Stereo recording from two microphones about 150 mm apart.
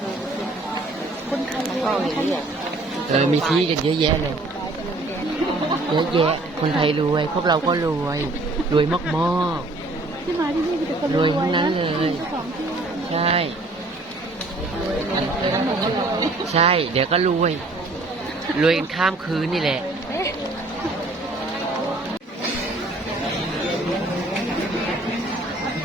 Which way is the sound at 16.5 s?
45° right (ahead or behind).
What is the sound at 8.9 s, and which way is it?
Speech, centre (ahead or behind).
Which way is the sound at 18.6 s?
5° right (ahead or behind).